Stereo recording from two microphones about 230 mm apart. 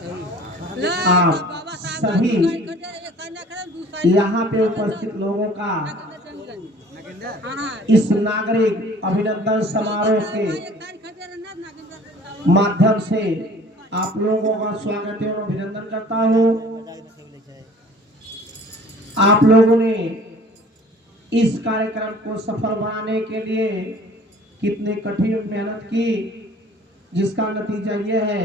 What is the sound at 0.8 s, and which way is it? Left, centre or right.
A man's voice, right.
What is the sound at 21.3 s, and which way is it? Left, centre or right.
A man's voice, right.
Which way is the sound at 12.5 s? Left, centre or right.
Right.